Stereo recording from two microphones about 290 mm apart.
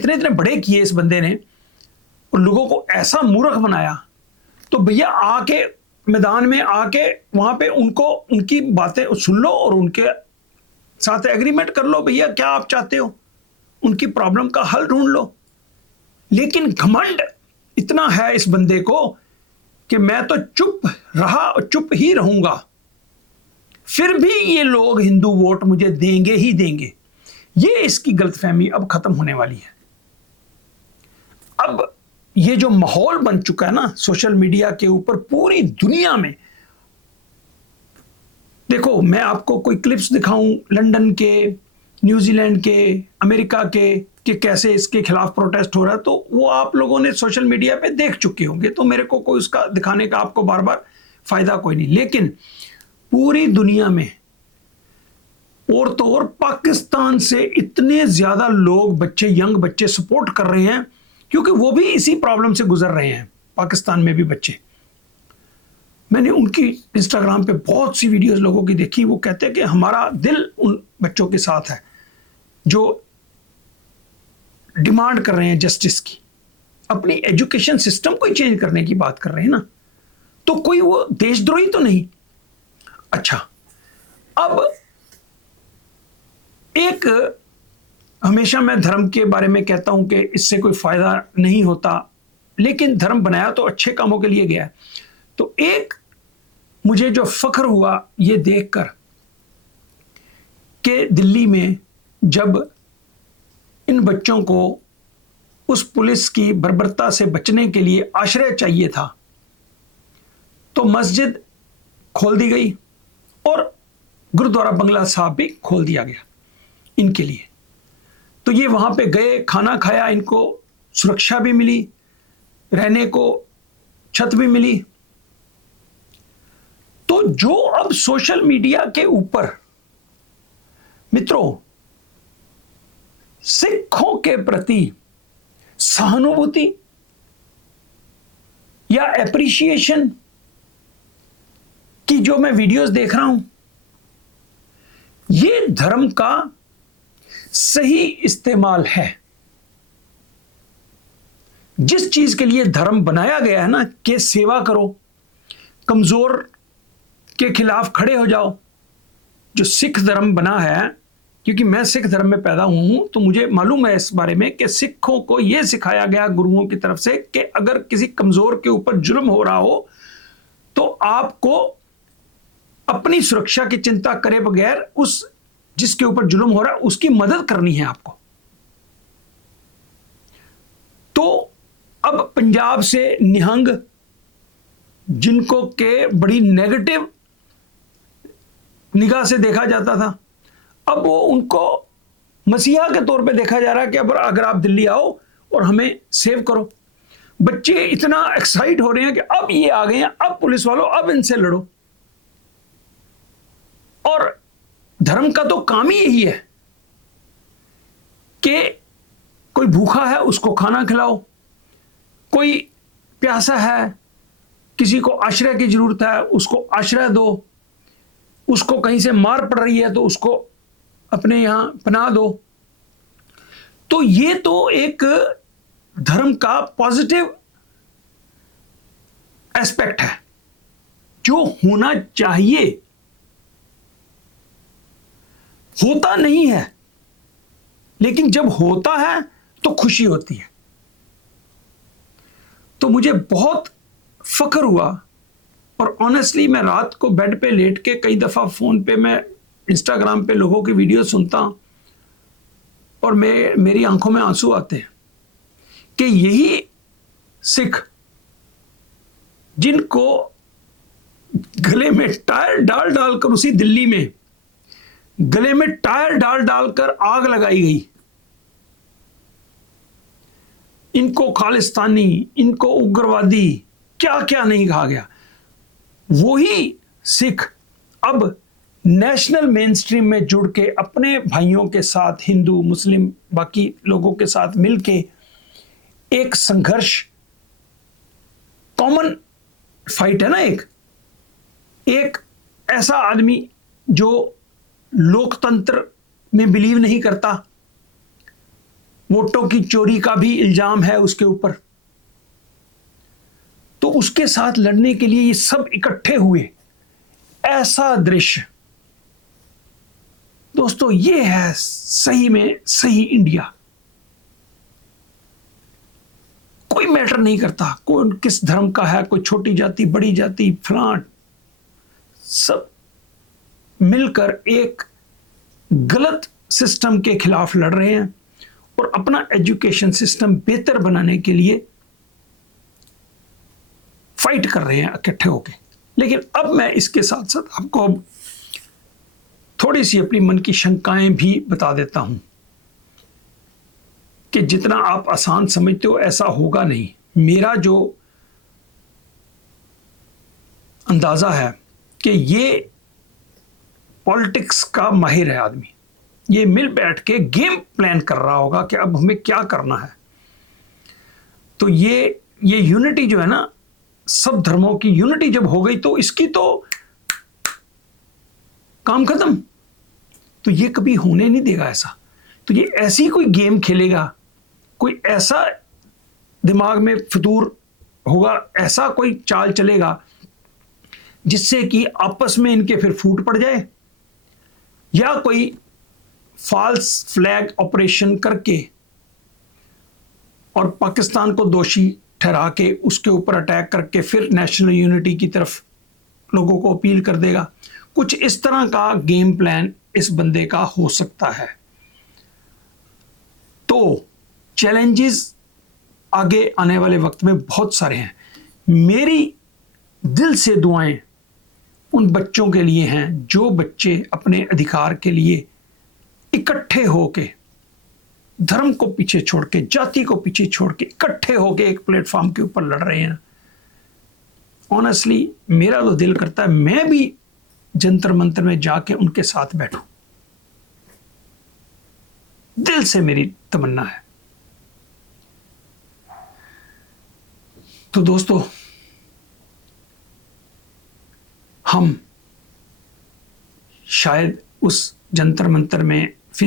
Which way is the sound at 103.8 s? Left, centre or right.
Left.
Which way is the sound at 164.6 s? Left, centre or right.
Left.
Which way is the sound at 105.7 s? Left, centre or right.
Left.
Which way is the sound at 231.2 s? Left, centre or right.
Left.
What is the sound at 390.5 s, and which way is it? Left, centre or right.
Speech, left.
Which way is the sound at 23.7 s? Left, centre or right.
Left.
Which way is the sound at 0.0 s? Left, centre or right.
Left.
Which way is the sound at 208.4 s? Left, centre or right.
Left.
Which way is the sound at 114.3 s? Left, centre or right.
Left.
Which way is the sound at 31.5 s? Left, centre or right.
Left.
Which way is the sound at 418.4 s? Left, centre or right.
Left.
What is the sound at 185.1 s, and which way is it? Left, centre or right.
Speech, left.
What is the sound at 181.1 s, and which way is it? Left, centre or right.
Speech, left.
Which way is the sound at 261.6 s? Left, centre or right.
Left.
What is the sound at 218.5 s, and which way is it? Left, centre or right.
Speech, left.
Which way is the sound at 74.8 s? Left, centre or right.
Left.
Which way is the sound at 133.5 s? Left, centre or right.
Left.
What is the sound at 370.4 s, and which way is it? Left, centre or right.
Speech, left.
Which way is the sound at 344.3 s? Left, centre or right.
Left.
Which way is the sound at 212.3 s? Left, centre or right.
Left.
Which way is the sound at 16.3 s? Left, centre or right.
Left.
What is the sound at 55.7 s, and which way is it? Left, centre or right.
Speech, left.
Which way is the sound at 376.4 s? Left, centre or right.
Left.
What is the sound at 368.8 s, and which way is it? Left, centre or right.
Speech, left.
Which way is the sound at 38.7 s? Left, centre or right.
Left.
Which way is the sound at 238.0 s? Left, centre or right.
Left.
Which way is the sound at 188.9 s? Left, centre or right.
Left.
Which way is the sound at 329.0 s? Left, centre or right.
Left.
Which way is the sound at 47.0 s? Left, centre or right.
Left.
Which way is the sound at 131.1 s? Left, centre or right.
Left.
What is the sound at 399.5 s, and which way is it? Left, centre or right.
Speech, left.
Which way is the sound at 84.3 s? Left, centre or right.
Left.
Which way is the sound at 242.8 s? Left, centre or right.
Left.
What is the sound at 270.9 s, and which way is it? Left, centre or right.
Speech, left.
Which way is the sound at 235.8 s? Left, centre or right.
Left.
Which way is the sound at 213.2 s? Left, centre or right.
Left.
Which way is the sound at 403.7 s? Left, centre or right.
Left.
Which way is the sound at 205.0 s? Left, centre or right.
Left.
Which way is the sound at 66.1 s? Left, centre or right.
Left.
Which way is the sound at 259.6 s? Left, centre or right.
Left.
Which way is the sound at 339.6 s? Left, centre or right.
Left.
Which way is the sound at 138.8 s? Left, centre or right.
Left.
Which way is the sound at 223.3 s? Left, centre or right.
Left.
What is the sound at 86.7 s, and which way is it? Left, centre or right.
Speech, left.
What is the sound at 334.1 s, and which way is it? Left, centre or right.
Speech, left.